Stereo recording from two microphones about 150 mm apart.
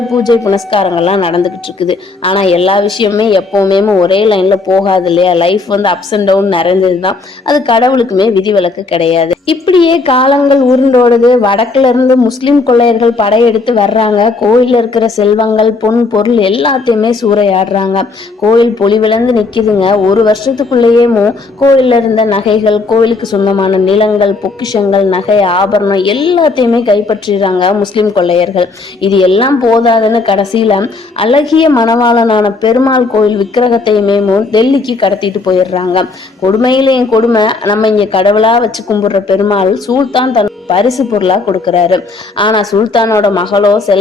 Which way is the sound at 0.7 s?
35° left (ahead or behind).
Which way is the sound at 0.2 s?
25° left (ahead or behind).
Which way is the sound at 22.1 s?
40° left (ahead or behind).